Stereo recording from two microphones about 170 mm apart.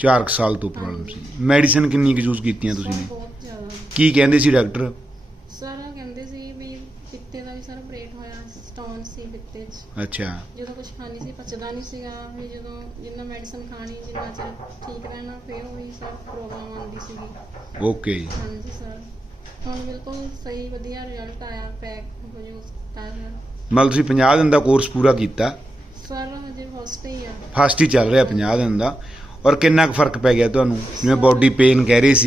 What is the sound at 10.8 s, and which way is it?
A woman's voice, 25° right (ahead or behind).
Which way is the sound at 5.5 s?
25° right (ahead or behind).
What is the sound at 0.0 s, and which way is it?
Speech, 10° right (ahead or behind).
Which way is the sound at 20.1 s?
25° right (ahead or behind).